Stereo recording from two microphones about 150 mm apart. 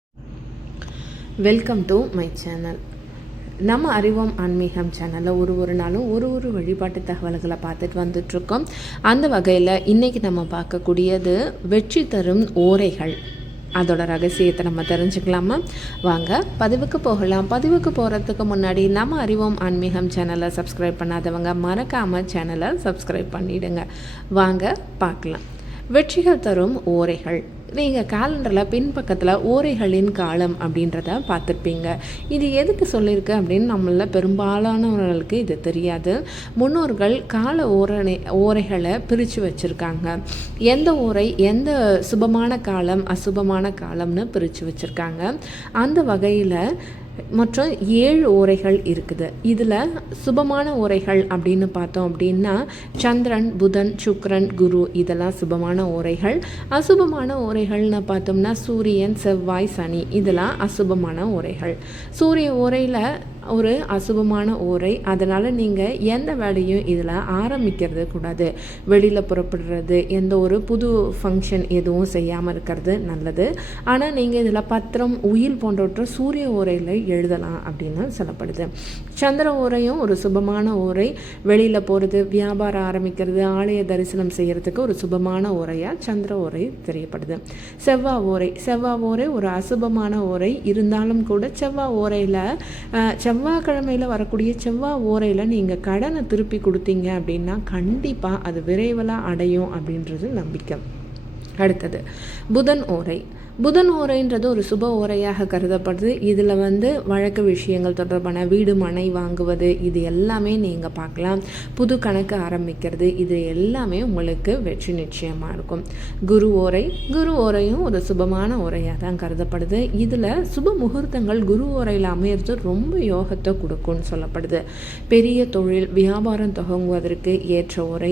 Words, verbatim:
Welcome to my channel. நம்ம அறிவோம் ஆன்மீகம் சேனலில் ஒரு ஒரு நாளும் ஒரு ஒரு வழிபாட்டு தகவல்களை பார்த்துட்டு வந்துட்ருக்கோம். அந்த வகையில் இன்றைக்கி நம்ம பார்க்கக்கூடியது வெற்றி தரும் ஓரைகள். அதோட ரகசியத்தை நம்ம தெரிஞ்சுக்கலாமா? வாங்க பதிவுக்கு போகலாம். பதிவுக்கு போகிறதுக்கு முன்னாடி நம்ம அறிவோம் ஆன்மீகம் சேனலை சப்ஸ்கிரைப் பண்ணாதவங்க மறக்காமல் சேனலை சப்ஸ்கிரைப் பண்ணிவிடுங்க. வாங்க பார்க்கலாம். வெற்றிகள் தரும் ஓரைகள். நீங்கள் கேலண்டரில் பின்பக்கத்தில் ஓரைகளின் காலம் அப்படின்றத பார்த்துருப்பீங்க. இது எதுக்கு சொல்லியிருக்கு அப்படின்னு நம்மள பெரும்பாலானவர்களுக்கு இது தெரியாது. முன்னோர்கள் கால ஓரணை ஓரைகளை பிரித்து வச்சுருக்காங்க. எந்த ஓரை எந்த சுபமான காலம் அசுபமான காலம்னு பிரித்து வச்சுருக்காங்க. அந்த வகையில் மொத்தம் ஏழு ஓரைகள் இருக்குது. இதில் சுபமான ஓரைகள் அப்படின்னு பார்த்தோம் அப்படின்னா சந்திரன், புதன், சுக்கிரன், குரு இதெல்லாம் சுபமான ஓரைகள். அசுபமான ஓரைகள்னு பார்த்தோம்னா சூரியன், செவ்வாய், சனி இதெல்லாம் அசுபமான ஓரைகள். சூரிய ஓரையில் ஒரு அசுபமான ஓரை. அதனால் நீங்கள் எந்த வேலையும் இதில் ஆரம்பிக்கிறது கூடாது. வெளியில் புறப்படுறது, எந்த ஒரு புது ஃபங்க்ஷன் எதுவும் செய்யாமல் இருக்கிறது நல்லது. ஆனால் நீங்கள் இதில் பத்திரம், உயில் போன்றவற்றை சூரிய ஓரையில் எழுதலாம் அப்படின்னு சொல்லப்படுது. சந்திர ஓரையும் ஒரு சுபமான ஓரை. வெளியில் போகிறது, வியாபாரம் ஆரம்பிக்கிறது, ஆலய தரிசனம் செய்கிறதுக்கு ஒரு சுபமான ஓரையாக சந்திர ஓரை தெரியப்படுது. செவ்வாய் ஓரை. செவ்வாய் ஓரை ஒரு அசுபமான ஓரை. இருந்தாலும் கூட செவ்வாய் ஓரையில் செவ்வாய்க்கிழமையில் வரக்கூடிய செவ்வாய் ஓரையில் நீங்கள் கடனை திருப்பி கொடுத்தீங்க அப்படின்னா கண்டிப்பாக அது விரைவில் அடையும் அப்படின்றது நம்பிக்கை. அடுத்தது புதன் ஓரை. புதன் ஓரைன்றது ஒரு சுப ஓரையாக கருதப்படுது. இதில் வந்து வழக்கு விஷயங்கள் தொடர்பான வீடு மனை வாங்குவது இது எல்லாமே நீங்கள் பார்க்கலாம். புது கணக்கு ஆரம்பிக்கிறது இது எல்லாமே உங்களுக்கு வெற்றி நிச்சயமாக இருக்கும். குரு ஓரை. குரு ஓரையும் ஒரு சுபமான ஓரையாக தான் கருதப்படுது. இதில் சுப முகூர்த்தங்கள் குரு ஓரையில் அமையிறது ரொம்ப யோகத்தை கொடுக்கும்னு சொல்லப்படுது. பெரிய தொழில் வியாபாரம் துவங்குவதற்கு ஏற்ற ஓரை.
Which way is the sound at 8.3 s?
5° right (ahead or behind).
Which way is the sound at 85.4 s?
10° right (ahead or behind).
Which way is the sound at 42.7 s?
Centre (ahead or behind).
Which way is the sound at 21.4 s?
Centre (ahead or behind).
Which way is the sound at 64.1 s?
10° right (ahead or behind).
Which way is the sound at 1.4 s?
15° right (ahead or behind).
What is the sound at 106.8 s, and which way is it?
Speech, 10° right (ahead or behind).